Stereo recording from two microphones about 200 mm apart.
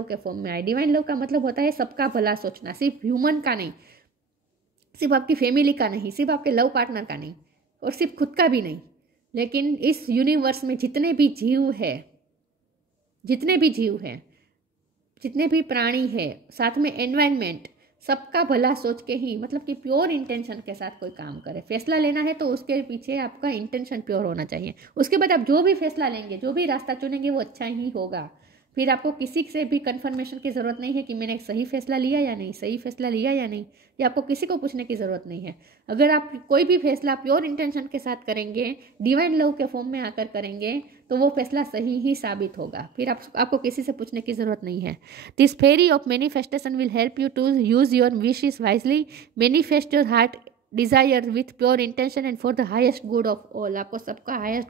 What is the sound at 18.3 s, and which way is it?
A woman's voice, 50° right (ahead or behind).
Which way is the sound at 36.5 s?
50° right (ahead or behind).